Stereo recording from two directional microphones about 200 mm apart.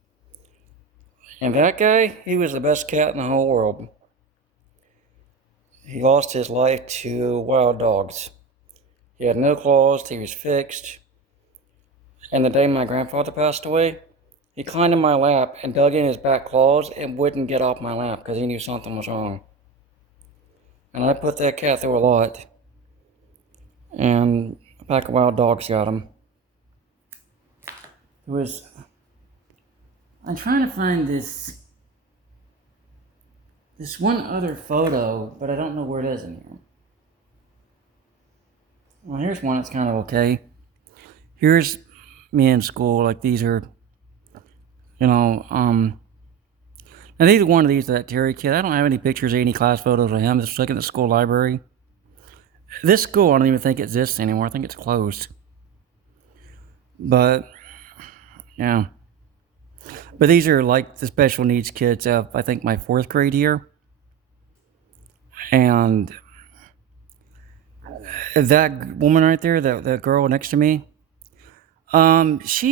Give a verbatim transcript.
And that guy, he was the best cat in the whole world. He lost his life to wild dogs. He had no claws, he was fixed. And the day my grandfather passed away, he climbed in my lap and dug in his back claws and wouldn't get off my lap because he knew something was wrong. And I put that cat through a lot. And a pack of wild dogs got him. It was... I'm trying to find this... This one other photo, but I don't know where it is in here. Well, here's one that's kind of okay. Here's me in school. Like, these are... You know, um... Now, neither one of these, that Terry kid, I don't have any pictures of any class photos of him. Just looking at the school library. This school, I don't even think exists anymore. I think it's closed. But, yeah. But these are like the special needs kids of, I think, my fourth grade year. And that woman right there, that, that girl next to me, um, she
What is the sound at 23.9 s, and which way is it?
Speech, 35° right (ahead or behind).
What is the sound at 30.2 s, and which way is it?
Speech, 45° right (ahead or behind).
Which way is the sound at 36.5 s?
40° right (ahead or behind).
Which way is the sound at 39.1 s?
40° right (ahead or behind).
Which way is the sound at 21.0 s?
35° right (ahead or behind).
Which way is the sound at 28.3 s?
35° right (ahead or behind).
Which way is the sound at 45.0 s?
45° right (ahead or behind).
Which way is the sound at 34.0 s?
50° right (ahead or behind).